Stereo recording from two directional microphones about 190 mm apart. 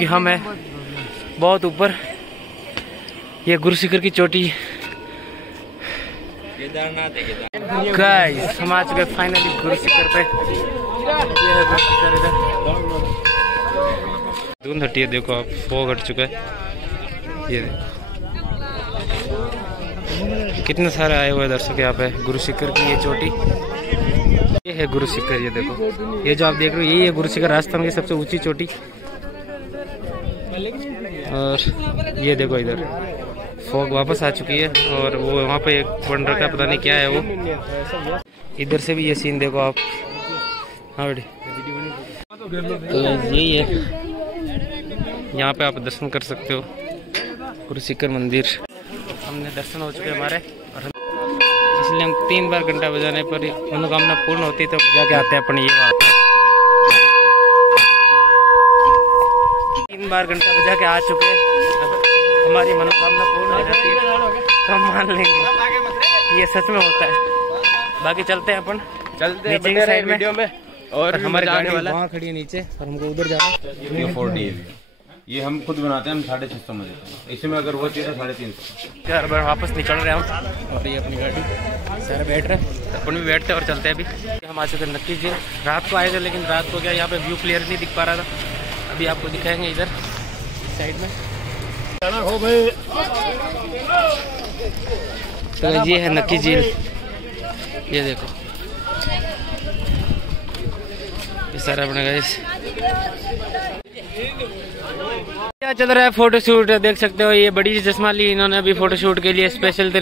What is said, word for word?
हम है बहुत ऊपर, ये गुरु शिखर की चोटी गाइस। हम आ चुके फाइनली गुरु शिखर पे। ये है गुरु शिखर इधर। धुंध हटी है, देखो आप, फॉग हट चुका है। ये कितने सारे आए हुए दर्शक यहाँ पे गुरु शिखर की ये चोटी। ये है गुरु शिखर, ये देखो, ये जो आप देख रहे हो यही है गुरु शिखर, राजस्थान की सबसे ऊंची चोटी। और ये देखो इधर फॉग वापस आ चुकी है, और वो वहाँ पे एक बन रखा है, पता नहीं क्या है वो। इधर से भी ये सीन देखो आप। हाँ तो यही है, यहाँ पे आप दर्शन कर सकते हो गुरु शिखर मंदिर। हमने दर्शन हो चुके हमारे, और हम इसलिए हम तीन बार घंटा बजाने पर मनोकामना पूर्ण होती है तो बजा के आते हैं अपन। ये बात तीन बार घंटा बजा के आ चुके हैं, हमारी मनोकामना पूर्ण हो जाती है तो हम मान लेंगे ये सच में होता है। बाकी चलते हैं अपन, चलते हैं नीचे की साइड में, वीडियो में। और हमारे गाड़ी वाला वहाँ खड़ी है नीचे, और हमको उधर जाना। ये फोर डी है, ये हम खुद बनाते हैं, हम साढ़े छह सौ में देते हैं। इसमें अगर वो चीज़ है साढ़े तीन सौ। यार बार वापस निकल रहे हैं हम, और ये अपनी गाड़ी सारे बैठ रहे हैं, अपन भी बैठते हैं और चलते हैं। अभी हम आ चुके नक्की जी, रात को आए थे लेकिन रात को क्या यहाँ पे व्यू क्लियर नहीं दिख पा रहा था। अभी आपको दिखाएंगे इधर साइड में। हो भाई तो ये है नक्की झील, ये देखो ये सारा अपने गाइस क्या चल रहा है। फोटो शूट देख सकते हो, ये बड़ी चश्मा ली इन्होंने अभी फोटो शूट के लिए स्पेशल।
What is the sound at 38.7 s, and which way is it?
Speech, 15° left (ahead or behind).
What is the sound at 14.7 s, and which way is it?
Speech, 5° right (ahead or behind).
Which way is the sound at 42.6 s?
30° left (ahead or behind).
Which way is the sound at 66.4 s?
15° left (ahead or behind).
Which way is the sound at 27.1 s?
Centre (ahead or behind).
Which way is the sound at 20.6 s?
5° left (ahead or behind).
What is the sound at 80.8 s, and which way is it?
A man's voice, 50° right (ahead or behind).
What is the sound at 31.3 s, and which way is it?
A man's voice, 20° left (ahead or behind).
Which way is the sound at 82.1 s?
40° right (ahead or behind).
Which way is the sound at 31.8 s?
35° left (ahead or behind).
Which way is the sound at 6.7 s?
60° left (ahead or behind).